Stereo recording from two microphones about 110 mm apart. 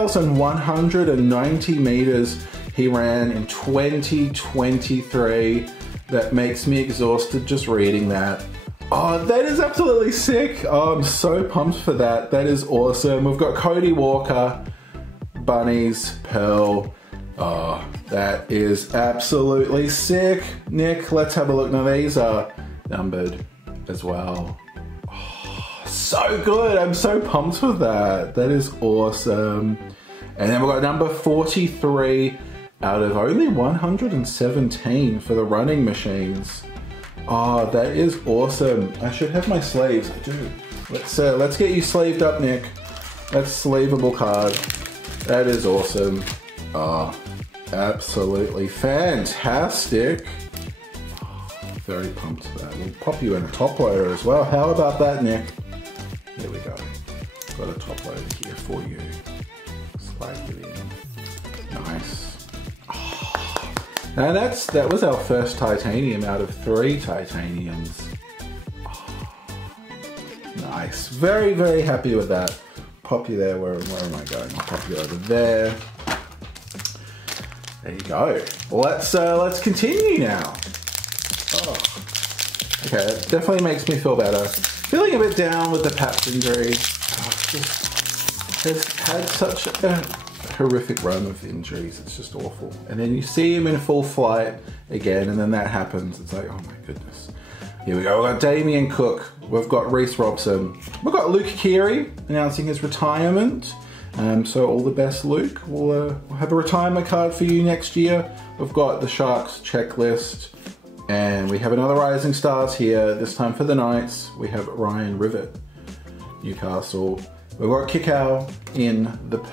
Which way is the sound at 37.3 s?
15° right (ahead or behind).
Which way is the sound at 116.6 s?
10° right (ahead or behind).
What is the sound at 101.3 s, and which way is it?
Speech, 15° right (ahead or behind).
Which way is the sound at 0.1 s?
25° right (ahead or behind).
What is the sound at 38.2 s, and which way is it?
Speech, 55° right (ahead or behind).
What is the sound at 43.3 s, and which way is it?
Speech, 20° right (ahead or behind).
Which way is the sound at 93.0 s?
15° right (ahead or behind).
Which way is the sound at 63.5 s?
10° right (ahead or behind).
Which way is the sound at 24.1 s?
20° right (ahead or behind).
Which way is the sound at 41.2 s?
25° right (ahead or behind).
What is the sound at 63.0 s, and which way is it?
Music, 20° right (ahead or behind).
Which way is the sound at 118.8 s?
10° right (ahead or behind).